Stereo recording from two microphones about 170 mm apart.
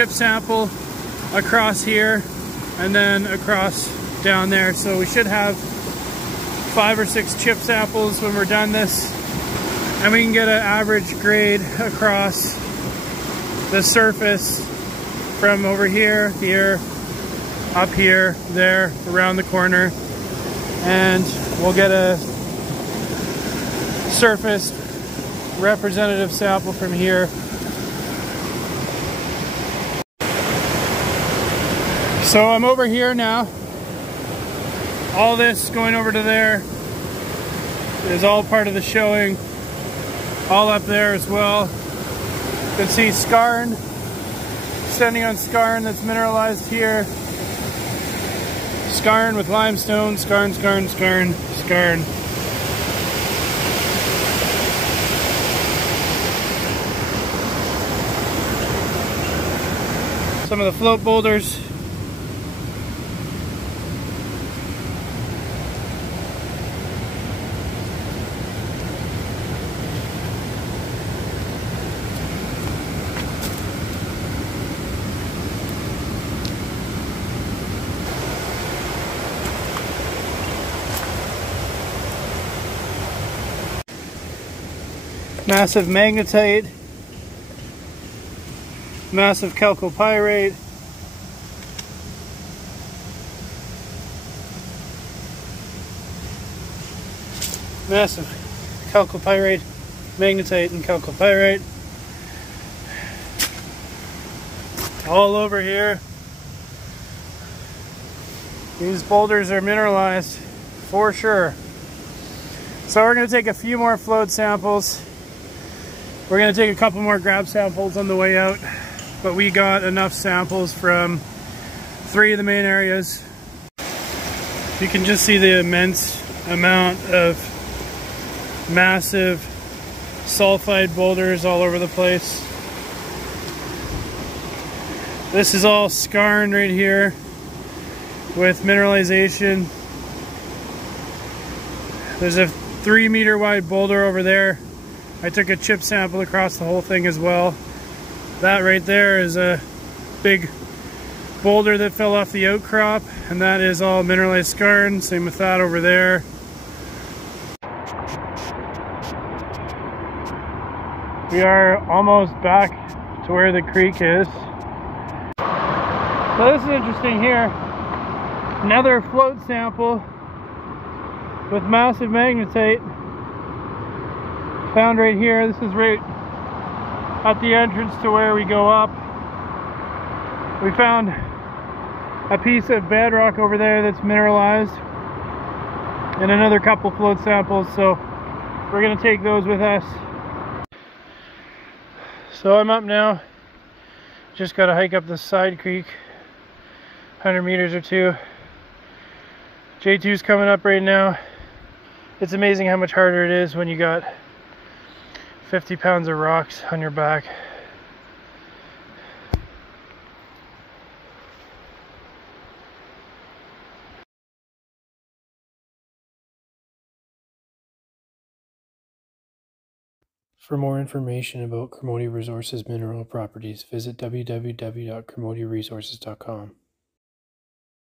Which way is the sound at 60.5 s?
5° left (ahead or behind).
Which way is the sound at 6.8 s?
10° left (ahead or behind).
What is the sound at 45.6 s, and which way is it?
Speech, 10° left (ahead or behind).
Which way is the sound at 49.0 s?
5° left (ahead or behind).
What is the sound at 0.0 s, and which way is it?
Speech, 10° left (ahead or behind).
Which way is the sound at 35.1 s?
10° left (ahead or behind).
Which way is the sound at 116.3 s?
10° left (ahead or behind).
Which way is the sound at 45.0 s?
10° left (ahead or behind).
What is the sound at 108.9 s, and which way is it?
Speech, 10° left (ahead or behind).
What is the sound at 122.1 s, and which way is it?
Speech, 15° left (ahead or behind).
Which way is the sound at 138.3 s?
10° left (ahead or behind).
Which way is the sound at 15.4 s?
15° left (ahead or behind).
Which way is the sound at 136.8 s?
5° left (ahead or behind).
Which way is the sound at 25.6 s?
5° left (ahead or behind).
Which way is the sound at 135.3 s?
10° left (ahead or behind).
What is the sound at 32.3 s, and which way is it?
Speech, 15° left (ahead or behind).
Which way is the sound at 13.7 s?
15° left (ahead or behind).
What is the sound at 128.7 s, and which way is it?
Speech, 10° left (ahead or behind).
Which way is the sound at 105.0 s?
5° left (ahead or behind).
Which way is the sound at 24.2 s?
Centre (ahead or behind).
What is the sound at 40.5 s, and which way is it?
Speech, 10° left (ahead or behind).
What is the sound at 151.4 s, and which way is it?
Speech, 10° left (ahead or behind).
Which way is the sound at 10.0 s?
10° left (ahead or behind).